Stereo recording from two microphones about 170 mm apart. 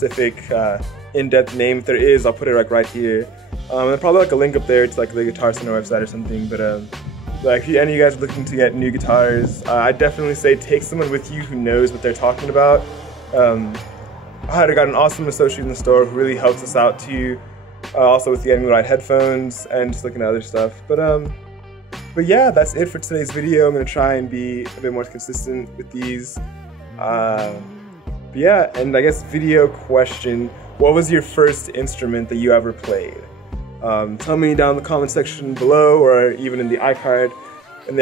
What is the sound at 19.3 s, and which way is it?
Speech, 15° left (ahead or behind).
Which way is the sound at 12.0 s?
25° left (ahead or behind).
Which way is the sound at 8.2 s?
20° left (ahead or behind).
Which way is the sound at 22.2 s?
25° left (ahead or behind).